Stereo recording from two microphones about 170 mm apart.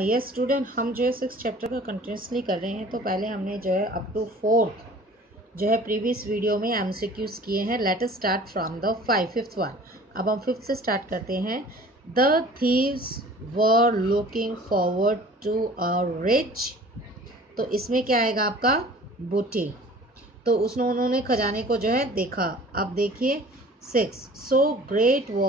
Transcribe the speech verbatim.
ये स्टूडेंट हम जो है सिक्स चैप्टर का कंटिन्यूसली कर रहे हैं। तो पहले हमने जो है अप टू फोर्थ जो है प्रीवियस वीडियो में एमसीक्यूज किए हैं। Let us start from the five fifth one. अब हम फिफ्थ से स्टार्ट करते हैं। The thieves were looking forward to a rich, तो इसमें क्या आएगा आपका बूटी। तो उसने उन्होंने खजाने को जो है देखा। अब देखिए सिक्स, सो ग्रेट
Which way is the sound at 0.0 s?
60° right (ahead or behind).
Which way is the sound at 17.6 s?
60° right (ahead or behind).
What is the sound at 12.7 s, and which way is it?
Speech, 60° right (ahead or behind).